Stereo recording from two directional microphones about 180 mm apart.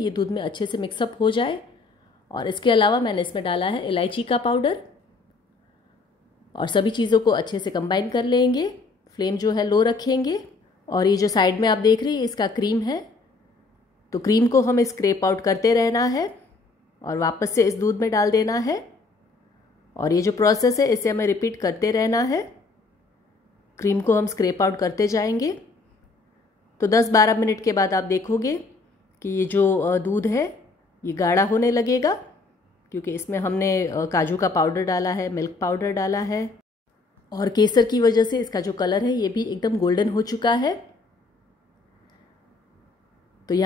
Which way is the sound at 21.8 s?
20° left (ahead or behind).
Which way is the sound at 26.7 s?
15° left (ahead or behind).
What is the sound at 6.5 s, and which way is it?
A woman's voice, 25° left (ahead or behind).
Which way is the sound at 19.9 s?
20° left (ahead or behind).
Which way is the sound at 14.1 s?
20° left (ahead or behind).